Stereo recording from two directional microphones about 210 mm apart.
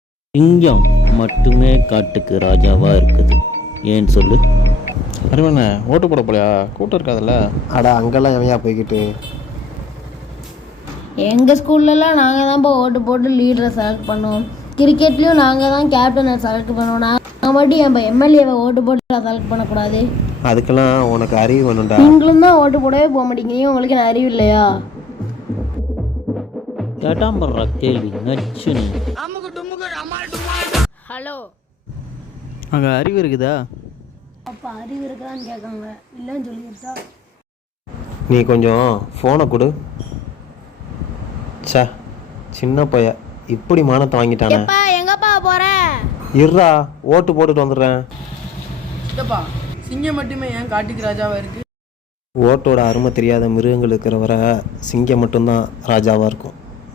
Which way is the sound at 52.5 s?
35° left (ahead or behind).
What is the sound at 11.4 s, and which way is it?
Speech, 35° left (ahead or behind).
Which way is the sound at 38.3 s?
35° left (ahead or behind).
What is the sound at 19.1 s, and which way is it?
Speech, 25° left (ahead or behind).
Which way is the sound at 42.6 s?
35° left (ahead or behind).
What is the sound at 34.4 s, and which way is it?
Speech, centre (ahead or behind).